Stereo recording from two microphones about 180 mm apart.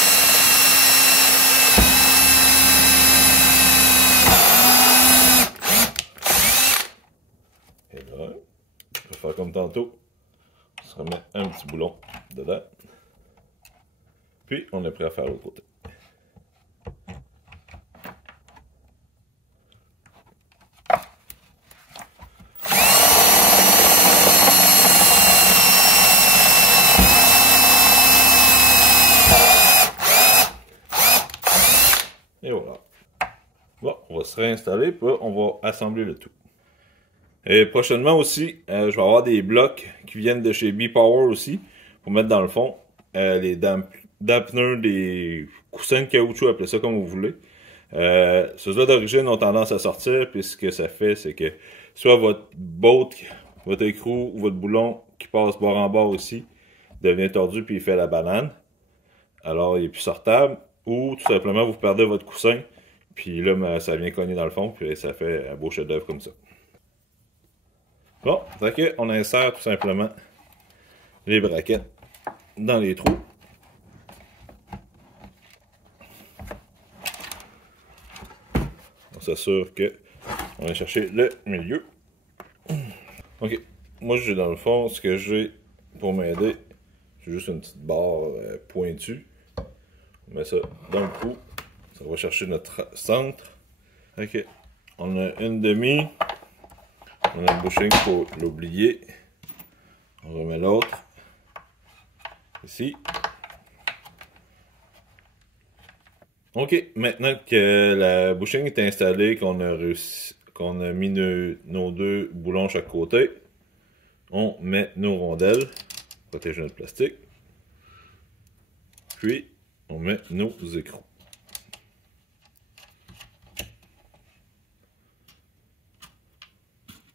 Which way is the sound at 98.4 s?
60° right (ahead or behind).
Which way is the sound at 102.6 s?
45° right (ahead or behind).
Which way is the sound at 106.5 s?
50° right (ahead or behind).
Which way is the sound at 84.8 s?
45° right (ahead or behind).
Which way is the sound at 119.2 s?
55° right (ahead or behind).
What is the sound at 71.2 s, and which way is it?
Speech, 50° right (ahead or behind).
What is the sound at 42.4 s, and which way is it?
Speech, 35° right (ahead or behind).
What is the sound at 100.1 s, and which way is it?
Speech, 45° right (ahead or behind).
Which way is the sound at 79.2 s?
40° right (ahead or behind).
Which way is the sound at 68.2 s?
45° right (ahead or behind).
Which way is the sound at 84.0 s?
40° right (ahead or behind).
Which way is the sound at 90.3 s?
65° right (ahead or behind).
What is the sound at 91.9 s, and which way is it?
Speech, 55° right (ahead or behind).